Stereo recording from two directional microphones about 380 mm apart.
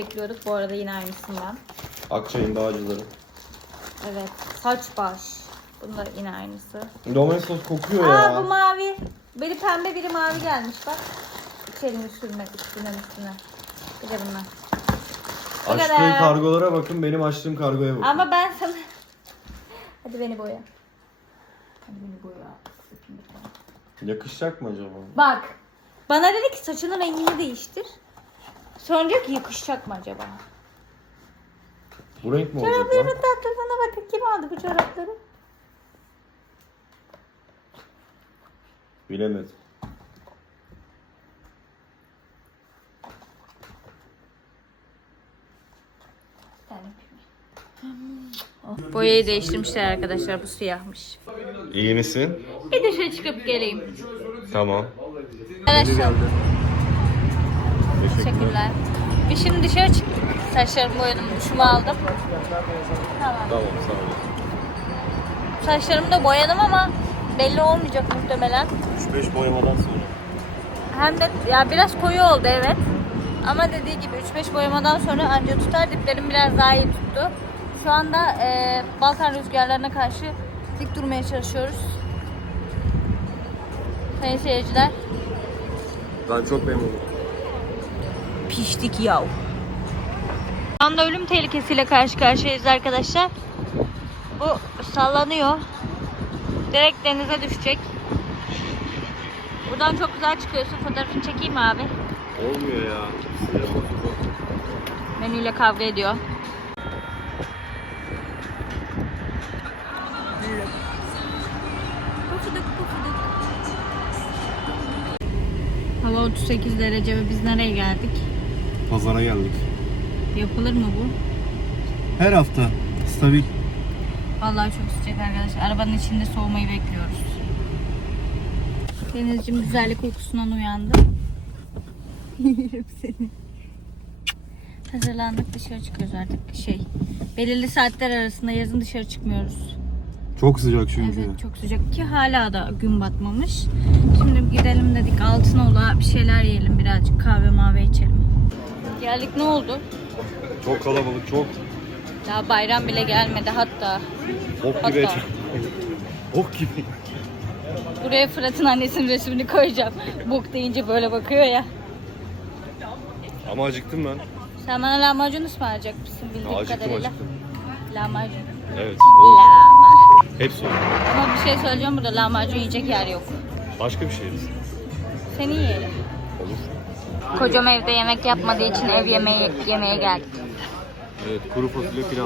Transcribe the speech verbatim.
Bekliyorduk. Bu arada yine aynısından. Akçay'ın Bağcıları. Evet. Saç baş. Bunda yine aynısı. Domates sos kokuyor Aa, ya. Aa bu mavi. Biri pembe biri mavi gelmiş bak. İçerini sürmek üstüne üstüne. Bir de bunlar. Açtığı kargolara bakın, benim açtığım kargoya bakın. Ama ben sana... Hadi beni boya. Hadi beni boya. Yakışacak mı acaba? Bak. Bana dedi ki saçının rengini değiştir. Sonra diyor ki yakışacak mı acaba? Bu renk mi olacak lan? Çoraplarımın tatlılığına bakın. Kim aldı bu çorapları? Bilemedim. Oh, boyayı değiştirmişler arkadaşlar. Bu siyahmış. İyi misin? Bir dışarı çıkıp geleyim. Tamam. Arkadaşlar. Teşekkürler. Biz şimdi dışarı çıktık. Saçlarımı boyadım. Duşumu aldım. Tamam. Tamam sağ olun. Saçlarımı da boyadım ama belli olmayacak muhtemelen. üç beş boyamadan sonra. Hem de ya biraz koyu oldu evet. Ama dediği gibi üç beş boyamadan sonra anca tutar. Diplerim biraz daha iyi tuttu. Şu anda e, Balkan rüzgarlarına karşı dik durmaya çalışıyoruz. Sayın seyirciler. Ben çok memnunum. Piştik yav. Şu anda ölüm tehlikesiyle karşı karşıyayız arkadaşlar. Bu sallanıyor. Direkt denize düşecek. Buradan çok güzel çıkıyorsun. Fotoğrafını çekeyim mi abi? Olmuyor ya. Menüyle kavga ediyor. Pufuduk pufuduk. Hava otuz sekiz derece ve biz nereye geldik? Pazara geldik. Yapılır mı bu? Her hafta. Stabil. Vallahi çok sıcak arkadaşlar. Arabanın içinde soğumayı bekliyoruz. Denizciğim güzellik uykusundan uyandı. Yerim seni. Hazırlandık, dışarı çıkıyoruz artık. Şey, belirli saatler arasında yazın dışarı çıkmıyoruz. Çok sıcak çünkü. Evet, çok sıcak ki hala da gün batmamış. Şimdi gidelim dedik Altınoluk'a bir şeyler yiyelim, birazcık kahve mavi içelim. Geldik, ne oldu? Çok kalabalık, çok. Daha bayram bile gelmedi hatta. Ok gibi. Hatta. Ok gibi. Buraya Fırat'ın annesinin resmini koyacağım. Bok deyince böyle bakıyor ya. Ama acıktım ben. Sen bana lahmacun ısmarlayacak mısın bildiğim acıktım, kadarıyla? Acıktım. Lahmacun. Evet. Lahmacun. Hepsi olur. Ama bir şey söyleyeceğim, burada lahmacun yiyecek yer yok. Başka bir şey yeriz. Seni yiyelim. Olur. Kocam evde yemek yapmadığı için ev yemeği yemeye geldik. Evet, kuru fasulye pilav.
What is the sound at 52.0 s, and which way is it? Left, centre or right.
A woman's voice, centre.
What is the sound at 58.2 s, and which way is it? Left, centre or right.
A woman's voice, centre.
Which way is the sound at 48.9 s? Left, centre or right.
Centre.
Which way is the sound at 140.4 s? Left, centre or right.
Centre.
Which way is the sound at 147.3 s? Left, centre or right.
Left.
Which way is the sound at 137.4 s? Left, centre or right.
Centre.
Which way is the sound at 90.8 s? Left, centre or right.
Centre.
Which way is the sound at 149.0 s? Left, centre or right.
Centre.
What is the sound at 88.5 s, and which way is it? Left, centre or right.
Speech, centre.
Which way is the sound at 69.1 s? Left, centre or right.
Right.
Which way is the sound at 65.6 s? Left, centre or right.
Centre.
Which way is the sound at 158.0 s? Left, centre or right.
Centre.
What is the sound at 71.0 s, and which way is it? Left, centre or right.
Speech, centre.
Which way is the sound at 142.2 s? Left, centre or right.
Centre.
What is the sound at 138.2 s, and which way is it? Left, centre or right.
Speech, left.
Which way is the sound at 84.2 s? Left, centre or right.
Centre.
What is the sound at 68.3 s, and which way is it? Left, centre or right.
Speech, centre.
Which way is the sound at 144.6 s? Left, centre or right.
Centre.